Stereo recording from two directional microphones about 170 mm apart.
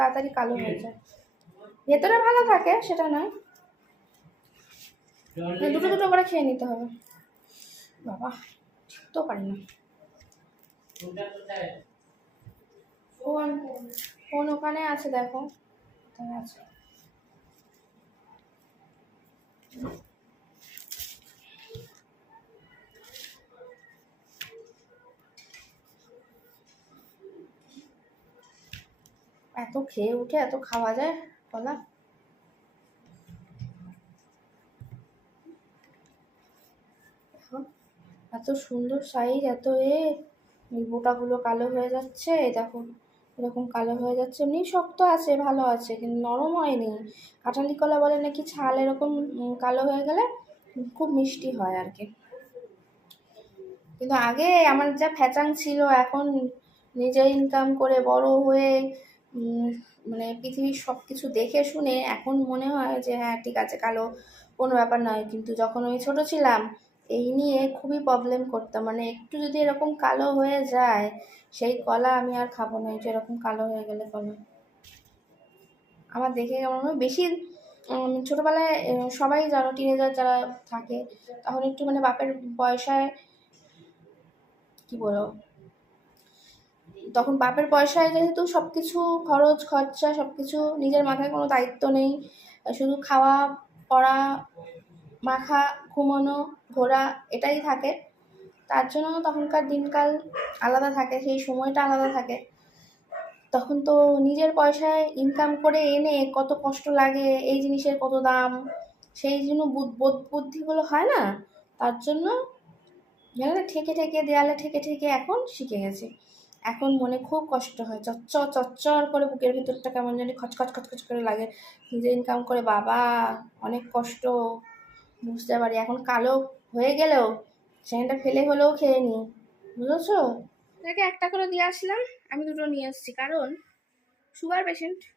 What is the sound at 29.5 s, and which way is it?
Speech, 5° right (ahead or behind).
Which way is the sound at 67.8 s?
Centre (ahead or behind).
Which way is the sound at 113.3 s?
5° left (ahead or behind).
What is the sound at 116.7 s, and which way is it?
Speech, 15° right (ahead or behind).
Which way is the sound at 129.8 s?
10° right (ahead or behind).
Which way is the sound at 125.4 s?
5° right (ahead or behind).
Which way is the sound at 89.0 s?
10° right (ahead or behind).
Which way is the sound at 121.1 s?
10° left (ahead or behind).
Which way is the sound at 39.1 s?
Centre (ahead or behind).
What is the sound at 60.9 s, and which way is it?
A woman's voice, centre (ahead or behind).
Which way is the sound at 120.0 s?
10° right (ahead or behind).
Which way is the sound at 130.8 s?
15° left (ahead or behind).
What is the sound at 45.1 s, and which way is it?
A woman's voice, centre (ahead or behind).